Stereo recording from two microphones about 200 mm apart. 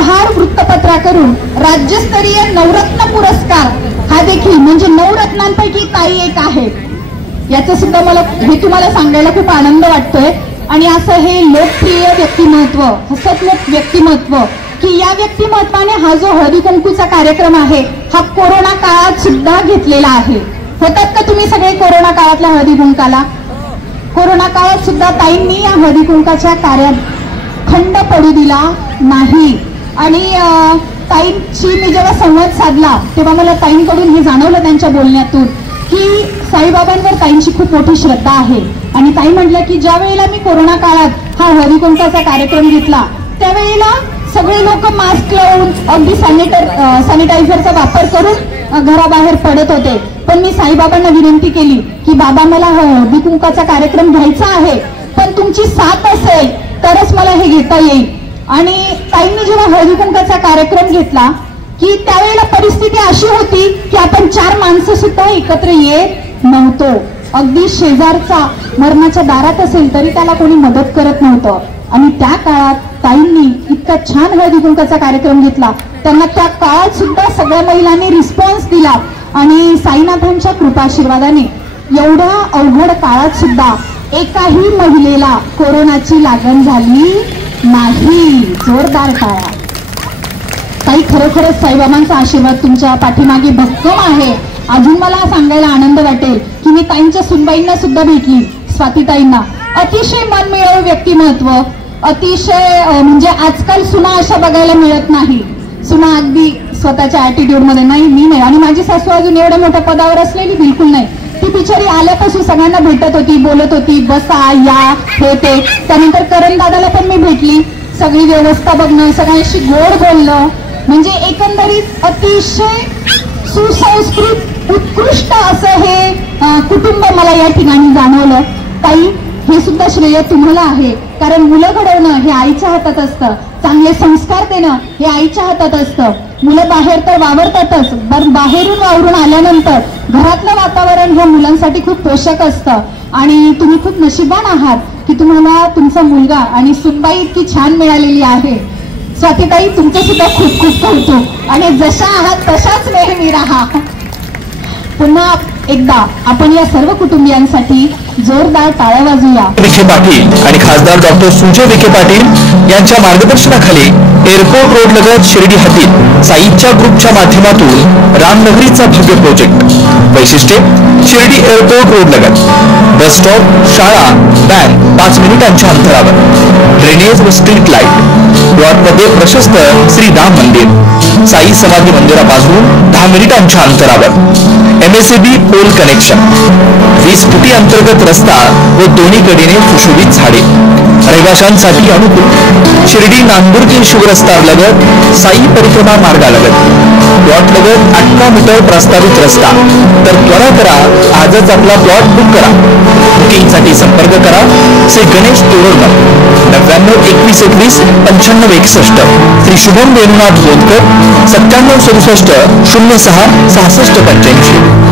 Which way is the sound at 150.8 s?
20° right (ahead or behind).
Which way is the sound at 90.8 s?
20° right (ahead or behind).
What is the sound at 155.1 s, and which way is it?
A woman's voice, 20° right (ahead or behind).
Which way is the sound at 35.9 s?
20° right (ahead or behind).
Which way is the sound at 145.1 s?
20° right (ahead or behind).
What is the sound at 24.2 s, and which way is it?
Child singing, 20° right (ahead or behind).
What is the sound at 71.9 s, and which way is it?
A woman's voice, 20° right (ahead or behind).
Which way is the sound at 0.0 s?
20° right (ahead or behind).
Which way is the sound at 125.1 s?
20° right (ahead or behind).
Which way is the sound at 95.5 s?
20° right (ahead or behind).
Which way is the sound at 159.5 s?
Centre (ahead or behind).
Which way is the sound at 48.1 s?
20° right (ahead or behind).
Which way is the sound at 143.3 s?
20° right (ahead or behind).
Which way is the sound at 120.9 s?
20° right (ahead or behind).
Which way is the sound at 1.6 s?
20° right (ahead or behind).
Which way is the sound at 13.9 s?
20° right (ahead or behind).